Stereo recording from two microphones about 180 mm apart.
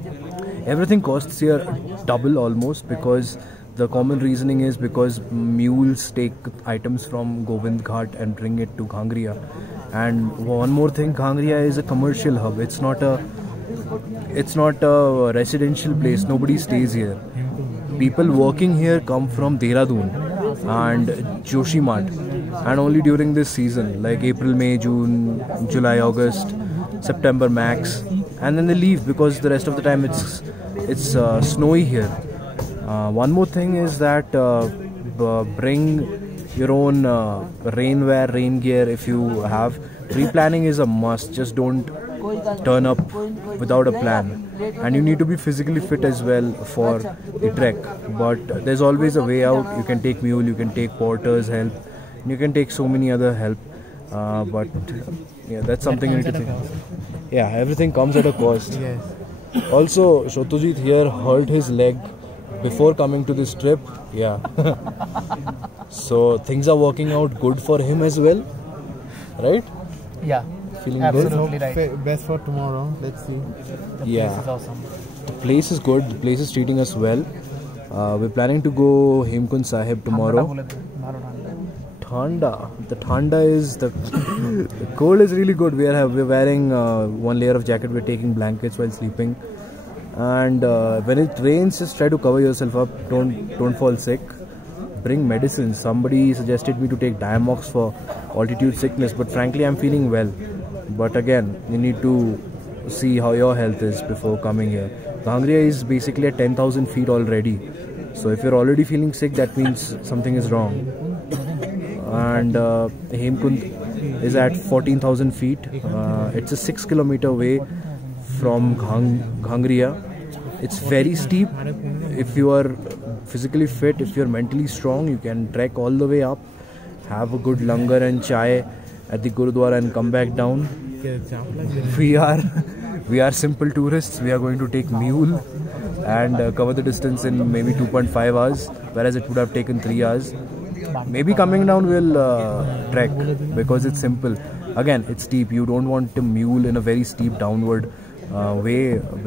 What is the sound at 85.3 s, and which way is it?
Speech, 15° left (ahead or behind).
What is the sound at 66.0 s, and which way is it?
Speech, 35° left (ahead or behind).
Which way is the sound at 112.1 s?
10° left (ahead or behind).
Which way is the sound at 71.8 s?
40° right (ahead or behind).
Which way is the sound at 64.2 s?
30° left (ahead or behind).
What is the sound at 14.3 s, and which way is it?
Speech, 5° left (ahead or behind).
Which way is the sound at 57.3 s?
45° left (ahead or behind).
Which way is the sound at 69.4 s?
30° left (ahead or behind).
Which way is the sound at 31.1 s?
5° left (ahead or behind).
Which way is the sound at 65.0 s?
5° right (ahead or behind).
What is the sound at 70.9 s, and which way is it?
Speech, 25° left (ahead or behind).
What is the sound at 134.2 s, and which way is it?
Speech, 5° left (ahead or behind).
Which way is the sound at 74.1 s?
30° left (ahead or behind).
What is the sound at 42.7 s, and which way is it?
Speech, 5° left (ahead or behind).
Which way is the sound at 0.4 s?
10° left (ahead or behind).